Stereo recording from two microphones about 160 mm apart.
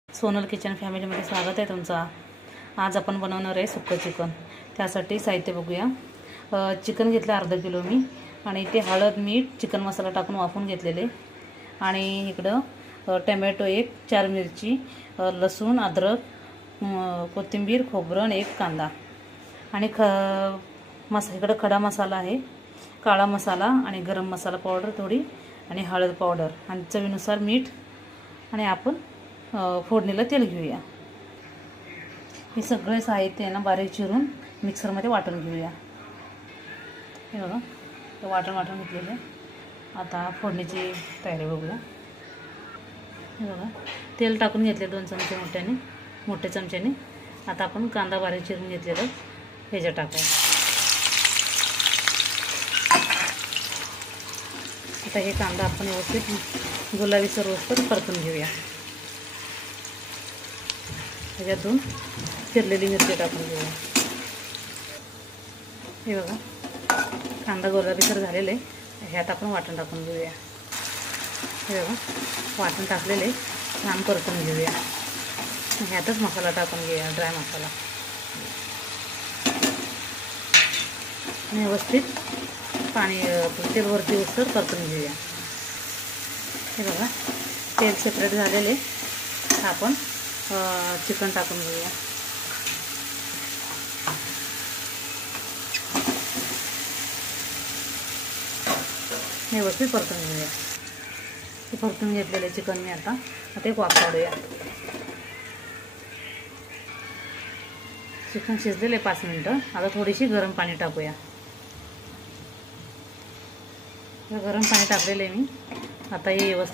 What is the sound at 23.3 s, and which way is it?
A woman's voice, centre (ahead or behind).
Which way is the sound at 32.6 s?
Centre (ahead or behind).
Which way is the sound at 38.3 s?
5° left (ahead or behind).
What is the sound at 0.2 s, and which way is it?
A woman's voice, centre (ahead or behind).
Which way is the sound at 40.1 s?
5° left (ahead or behind).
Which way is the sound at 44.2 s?
5° right (ahead or behind).